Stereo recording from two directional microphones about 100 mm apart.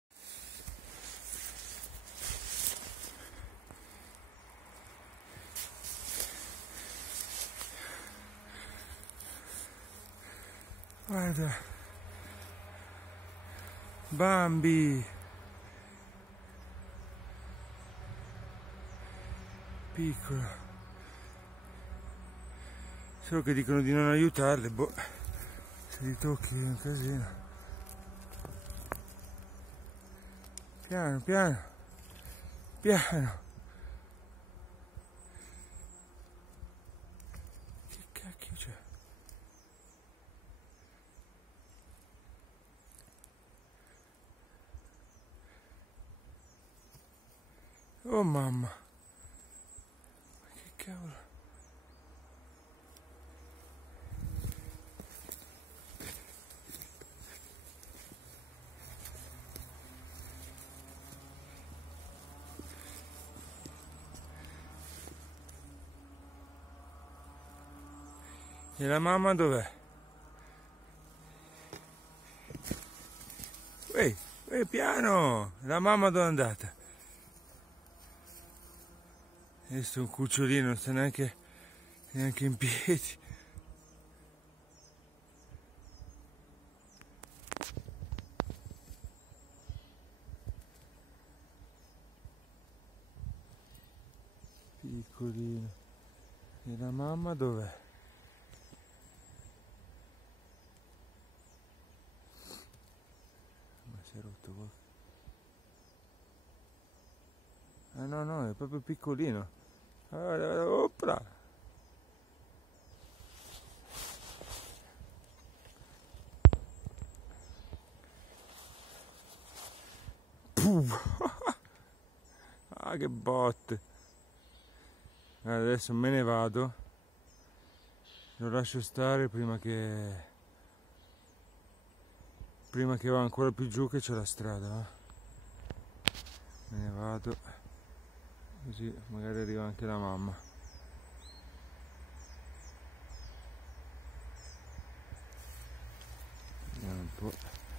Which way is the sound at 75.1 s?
15° left (ahead or behind).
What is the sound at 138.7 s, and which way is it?
Speech, 15° left (ahead or behind).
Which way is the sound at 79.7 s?
Centre (ahead or behind).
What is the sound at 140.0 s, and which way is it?
Speech, 30° left (ahead or behind).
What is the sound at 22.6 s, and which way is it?
Speech, 10° left (ahead or behind).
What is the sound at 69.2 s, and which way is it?
Speech, 15° left (ahead or behind).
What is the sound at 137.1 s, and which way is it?
Speech, 20° left (ahead or behind).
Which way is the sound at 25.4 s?
30° left (ahead or behind).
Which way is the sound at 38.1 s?
20° left (ahead or behind).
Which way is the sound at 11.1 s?
20° left (ahead or behind).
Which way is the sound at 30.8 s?
20° left (ahead or behind).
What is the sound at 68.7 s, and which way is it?
Speech, centre (ahead or behind).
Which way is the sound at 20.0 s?
15° left (ahead or behind).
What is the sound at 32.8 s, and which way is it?
Speech, 20° left (ahead or behind).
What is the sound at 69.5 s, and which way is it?
Speech, 5° left (ahead or behind).